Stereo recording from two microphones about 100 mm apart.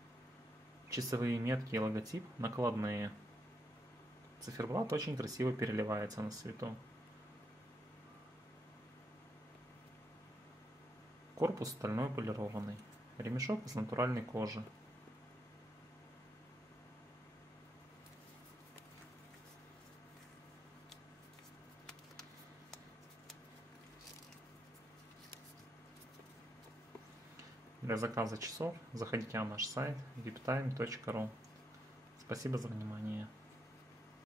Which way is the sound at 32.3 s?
35° right (ahead or behind).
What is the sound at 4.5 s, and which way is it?
Speech, 30° right (ahead or behind).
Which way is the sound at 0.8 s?
35° right (ahead or behind).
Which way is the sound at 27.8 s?
30° right (ahead or behind).